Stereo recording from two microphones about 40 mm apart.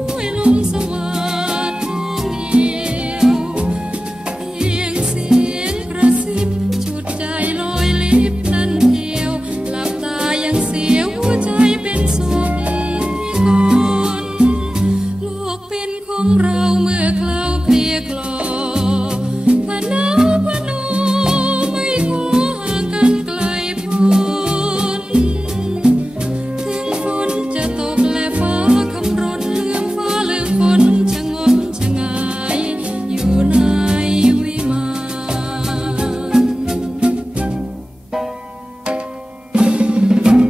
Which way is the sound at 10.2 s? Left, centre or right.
Right.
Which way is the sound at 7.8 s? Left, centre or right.
Centre.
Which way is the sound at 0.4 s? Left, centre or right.
Right.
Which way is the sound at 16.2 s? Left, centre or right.
Right.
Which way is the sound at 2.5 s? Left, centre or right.
Right.